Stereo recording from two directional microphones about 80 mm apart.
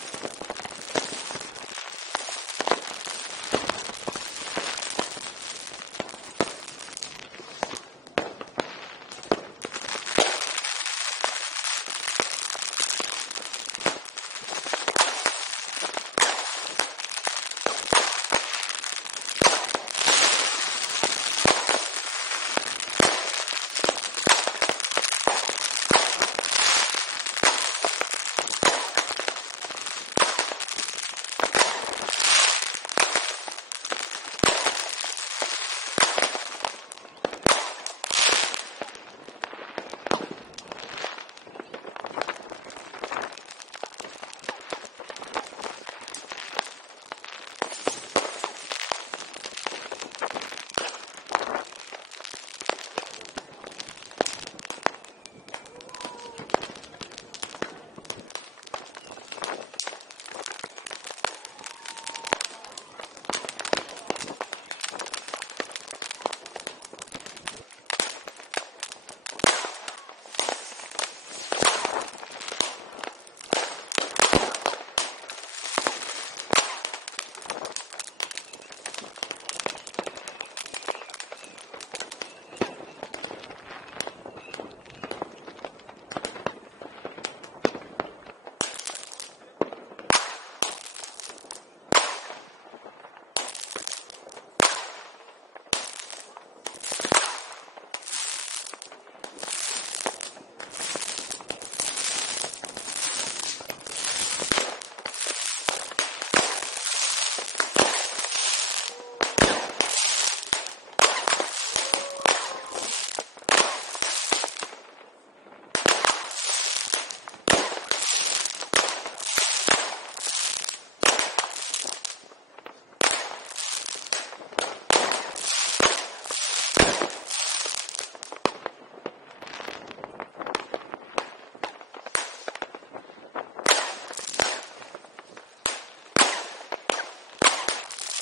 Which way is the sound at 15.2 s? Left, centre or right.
Left.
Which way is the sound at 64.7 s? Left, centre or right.
Centre.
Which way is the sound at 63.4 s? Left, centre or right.
Centre.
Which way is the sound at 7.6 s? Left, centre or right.
Centre.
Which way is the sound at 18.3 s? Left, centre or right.
Left.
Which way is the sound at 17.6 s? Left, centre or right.
Centre.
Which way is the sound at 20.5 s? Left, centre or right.
Left.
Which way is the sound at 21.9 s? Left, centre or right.
Left.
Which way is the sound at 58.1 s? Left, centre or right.
Left.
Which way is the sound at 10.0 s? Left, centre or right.
Left.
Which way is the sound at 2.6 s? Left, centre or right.
Centre.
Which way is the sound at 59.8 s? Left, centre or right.
Left.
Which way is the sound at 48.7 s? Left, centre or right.
Centre.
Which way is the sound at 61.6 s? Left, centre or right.
Centre.